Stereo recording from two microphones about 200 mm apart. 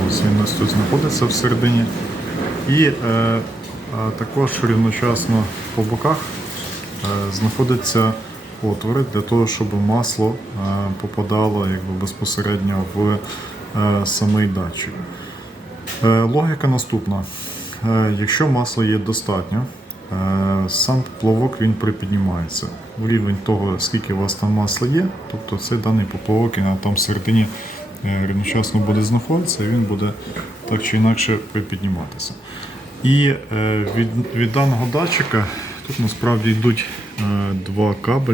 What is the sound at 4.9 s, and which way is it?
Speech, 10° right (ahead or behind).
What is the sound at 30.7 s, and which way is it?
Speech, 45° left (ahead or behind).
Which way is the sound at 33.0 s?
25° left (ahead or behind).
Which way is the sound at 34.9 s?
15° left (ahead or behind).